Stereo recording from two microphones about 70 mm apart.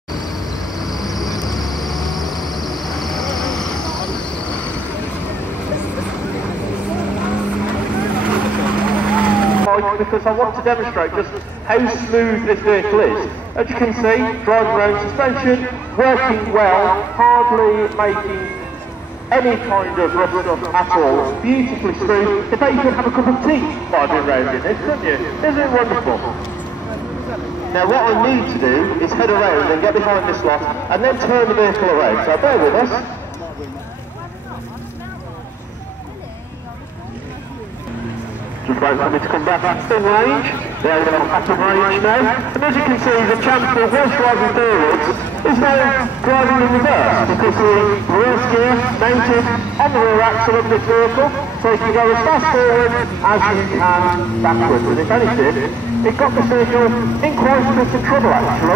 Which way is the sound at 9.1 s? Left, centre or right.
Right.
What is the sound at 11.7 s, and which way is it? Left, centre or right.
A man's voice, centre.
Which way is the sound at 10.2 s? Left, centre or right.
Centre.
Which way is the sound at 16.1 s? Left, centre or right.
Centre.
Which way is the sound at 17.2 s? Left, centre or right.
Centre.